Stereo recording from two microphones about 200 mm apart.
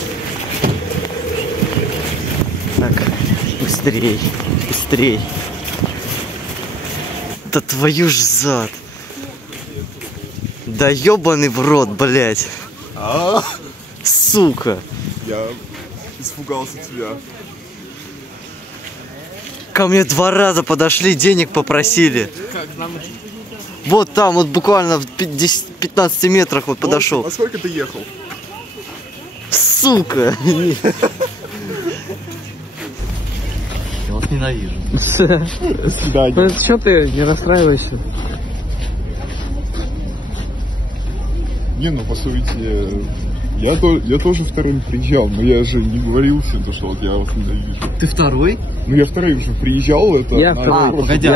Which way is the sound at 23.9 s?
20° left (ahead or behind).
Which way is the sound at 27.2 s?
15° right (ahead or behind).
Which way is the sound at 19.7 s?
15° left (ahead or behind).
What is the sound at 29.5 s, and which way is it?
Speech, 20° left (ahead or behind).